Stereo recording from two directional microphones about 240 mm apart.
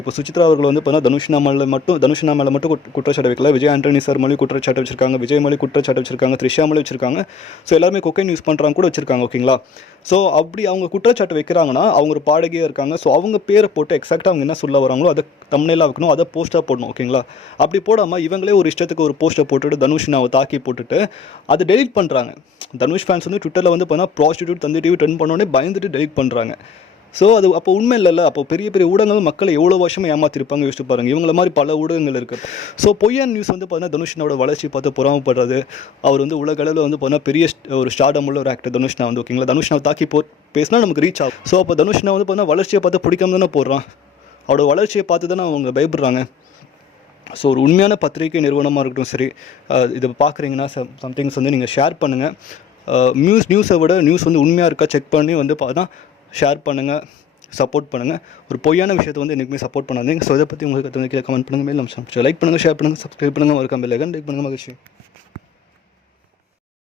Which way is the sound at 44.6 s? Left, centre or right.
Left.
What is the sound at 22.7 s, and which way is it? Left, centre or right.
A man's voice, left.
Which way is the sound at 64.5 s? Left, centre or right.
Centre.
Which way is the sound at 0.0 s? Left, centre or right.
Left.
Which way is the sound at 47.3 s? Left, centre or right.
Left.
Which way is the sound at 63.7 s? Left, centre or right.
Left.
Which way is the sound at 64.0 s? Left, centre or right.
Left.